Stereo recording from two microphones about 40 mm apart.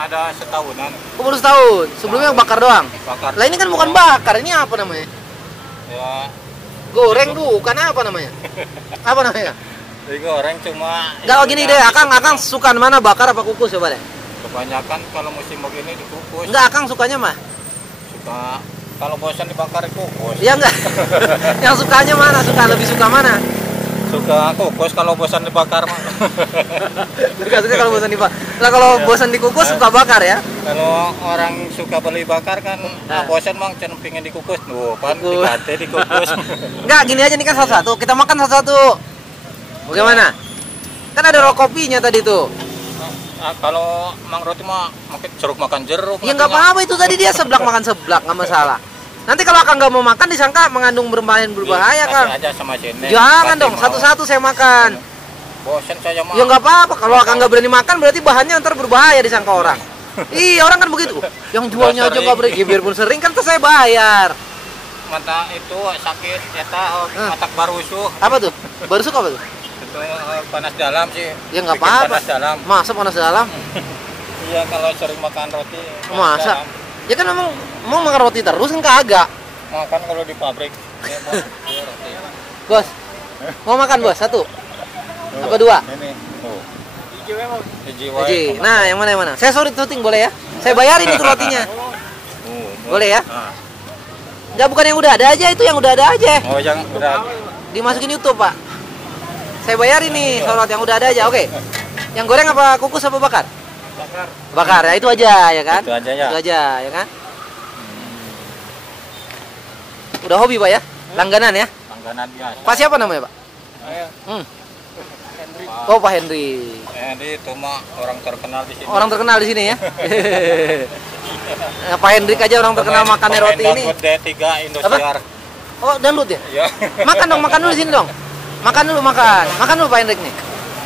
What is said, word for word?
Ada setahunan. Oh, baru setahun. Sebelumnya bakar doang. Bakar. Lah ini kan bukan bakar, ini apa namanya? Ya. Goreng bukan, apa namanya? Apa namanya? Digoreng cuma. Kalau gini deh, Akang, Akang suka mana bakar apa kukus coba deh? Kebanyakan kalau musim begini dikukus. Enggak, Akang sukanya mah? Suka kalau bosan dibakar kukus. Iya enggak? Yang sukanya mana? Suka lebih suka mana? Suka kukus kalau bosan dibakar mah. Suka kalau bosan dibakar. Lah kalau ya. Bosan dikukus nah, suka bakar ya? Kalau orang suka beli bakar kan nah. Bosan mang cenah pengen dikukus. Tuh, pan diganti dikukus. Enggak, gini aja nih kan satu-satu. Kita makan satu-satu. Bagaimana? Kan ada rok kopinya tadi tuh. Nah, kalau Mang Roti mah mungkin jeruk makan jeruk. Ya enggak apa-apa itu tadi dia seblak makan seblak, enggak masalah. Nanti kalau Akang nggak mau makan disangka mengandung bermain berbahaya kan? Aja sama sini. Jangan dong, satu-satu saya makan. Bosan saya mah. Ya nggak apa-apa. Kalau Akang nggak berani makan berarti bahannya ntar berbahaya disangka orang. Iya orang kan begitu. Yang jualnya aja nggak berani. Ya, biarpun sering kan saya bayar. Mata itu sakit, eta mata barusuh. Apa tuh? Barusuh apa tuh? Itu panas dalam sih. Ya nggak apa-apa. Panas dalam. Masa panas dalam? Iya kalau sering makan roti. Masa? Dalam. Ya kan memang mau makan roti terus kan kagak. Makan kalau di pabrik. Ya, roti. Bos, mau makan bos satu? Oh, apa dua? Ini. Oh. Hiji. Nah yang mana yang mana? Saya sorry syuting boleh ya? Saya bayarin itu rotinya. Oh, boleh ya? Nah. Enggak bukan yang udah ada aja itu yang udah ada aja. Oh yang udah. Dimasukin YouTube pak. Saya bayarin nih sorot yang udah ada aja. Oke. Yang goreng apa kukus apa bakar? Bakar. Bakar ya itu aja ya kan? Itu aja ya. Itu aja ya kan? Hmm. Udah hobi pak ya? Langganan ya? Langganan biasa. Pak siapa namanya pak? Saya. Hmm. Henry. Oh Pak Henry. Henry itu mah orang terkenal di sini. Orang terkenal di sini ya? Nah, Pak Henry aja orang terkenal makannya roti ini. D tiga Indosiar. Oh download ya? Iya. Makan dong, makan dulu di sini dong. Makan dulu makan. Makan dulu Pak Henry nih.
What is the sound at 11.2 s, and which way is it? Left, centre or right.
Speech, centre.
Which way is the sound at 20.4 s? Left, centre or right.
Centre.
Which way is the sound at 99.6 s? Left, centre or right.
Centre.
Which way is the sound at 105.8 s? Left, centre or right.
Centre.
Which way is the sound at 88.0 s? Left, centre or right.
Centre.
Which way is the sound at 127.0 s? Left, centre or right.
Centre.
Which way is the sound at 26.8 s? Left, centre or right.
Centre.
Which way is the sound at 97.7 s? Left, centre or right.
Centre.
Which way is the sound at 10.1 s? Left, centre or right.
Centre.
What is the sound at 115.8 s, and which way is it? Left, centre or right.
A man's voice, centre.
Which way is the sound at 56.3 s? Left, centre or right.
Centre.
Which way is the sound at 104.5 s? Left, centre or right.
Centre.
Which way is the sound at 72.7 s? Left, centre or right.
Centre.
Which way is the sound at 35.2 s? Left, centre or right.
Centre.